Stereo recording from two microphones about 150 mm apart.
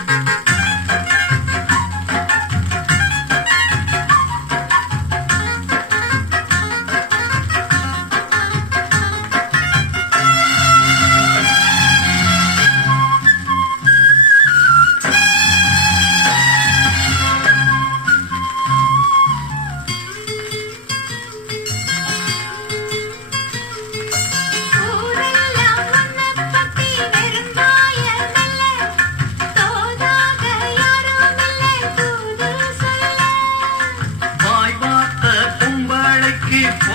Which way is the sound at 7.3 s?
35° left (ahead or behind).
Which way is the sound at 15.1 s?
30° left (ahead or behind).